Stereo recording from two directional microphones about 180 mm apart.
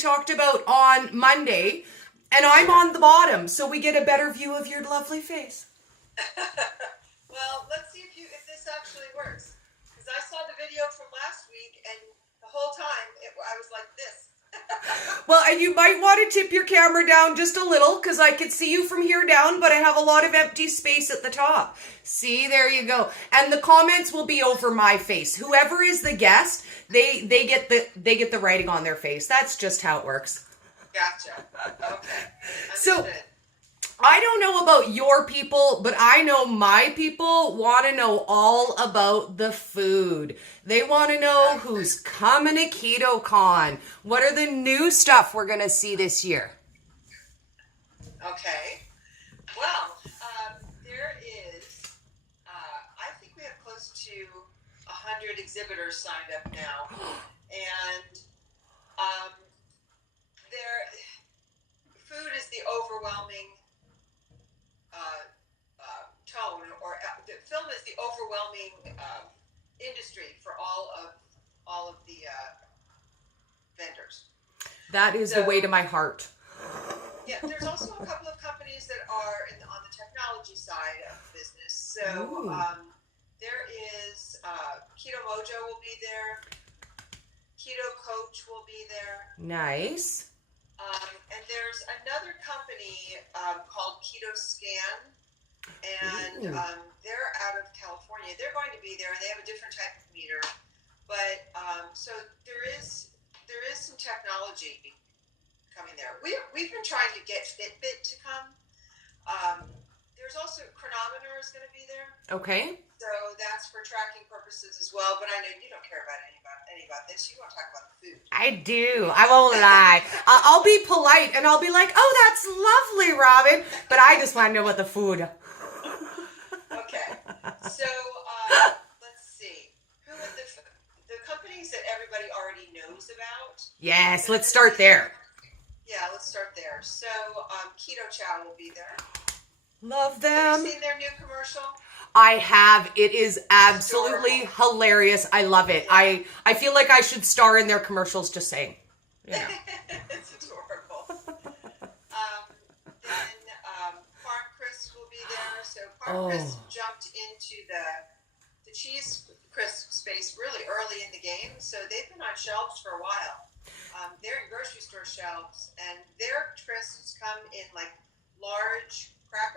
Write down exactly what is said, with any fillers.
talked about on Monday, and I'm on the bottom, so we get a better view of your lovely face. Well, let's see if you if this actually works, because I saw the video from last week, and the whole time it, I was like this. Well, and you might want to tip your camera down just a little, because I could see you from here down, but I have a lot of empty space at the top. See, there you go. And the comments will be over my face. Whoever is the guest, they they get the they get the writing on their face. That's just how it works. Gotcha. Okay. So I don't know about your people, but I know my people want to know all about the food. They want to know who's coming to KetoCon. What are the new stuff we're going to see this year? Okay. Well, um, there is, uh, I think we have close to one hundred exhibitors signed up now. And um, there, food is the overwhelming Uh, uh, tone, or uh, the film is the overwhelming uh, industry for all of all of the uh, vendors. That is so, the way to my heart. Yeah, there's also a couple of companies that are in the, on the technology side of the business. So um, there is uh, Keto Mojo will be there. Keto Coach will be there. Nice. Um, and there's another company um, called Keto Scan, and um, they're out of California. They're going to be there, and they have a different type of meter. But um, so there is there is some technology coming there. We we've been trying to get Fitbit to come. Um, there's also Chronometer is going to be there. Okay. So that's for tracking purposes as well. But I know you don't care about any about any about this. You want to talk about the food. I do. I won't lie. uh, I'll be polite and I'll be like, "Oh, that's lovely, Robin." But I just want to know about the food. Okay. So uh, let's see. Who are the the companies that everybody already knows about? Yes. Let's start there. Yeah, let's start there. So um, Keto Chow will be there. Love them. Have you seen their new commercial? I have. It is absolutely hilarious. I love it. Yeah. I, I feel like I should star in their commercials, just saying. Yeah. It's adorable. um, then um, Farm Crisp will be there. So Farm oh. Crisp jumped into the the cheese crisp space really early in the game. So they've been on shelves for a while. Um, they're in grocery store shelves, and their crisps come in like large cracker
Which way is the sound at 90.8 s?
10° right (ahead or behind).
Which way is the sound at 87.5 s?
15° right (ahead or behind).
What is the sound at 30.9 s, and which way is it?
Speech, 10° right (ahead or behind).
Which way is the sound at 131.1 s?
10° right (ahead or behind).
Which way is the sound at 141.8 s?
15° left (ahead or behind).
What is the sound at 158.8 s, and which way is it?
A woman's voice, 15° right (ahead or behind).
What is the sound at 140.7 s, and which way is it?
Music, 10° right (ahead or behind).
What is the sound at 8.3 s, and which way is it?
Music, 10° right (ahead or behind).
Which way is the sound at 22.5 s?
10° left (ahead or behind).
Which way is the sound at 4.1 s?
15° left (ahead or behind).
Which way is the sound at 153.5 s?
10° right (ahead or behind).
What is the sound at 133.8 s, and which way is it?
Speech, 10° left (ahead or behind).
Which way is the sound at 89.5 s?
10° left (ahead or behind).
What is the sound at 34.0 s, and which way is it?
Speech, 10° left (ahead or behind).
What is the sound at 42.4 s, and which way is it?
Speech, 10° left (ahead or behind).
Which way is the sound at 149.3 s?
15° right (ahead or behind).